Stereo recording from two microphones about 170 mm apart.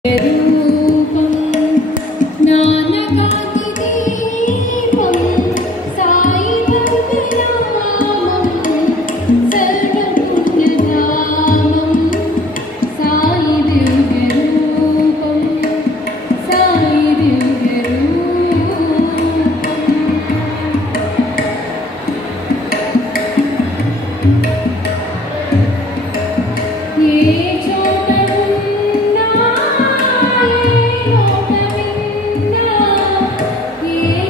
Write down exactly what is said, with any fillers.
ये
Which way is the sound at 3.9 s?
50° left (ahead or behind).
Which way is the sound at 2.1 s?
45° left (ahead or behind).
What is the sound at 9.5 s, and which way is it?
Music, 55° left (ahead or behind).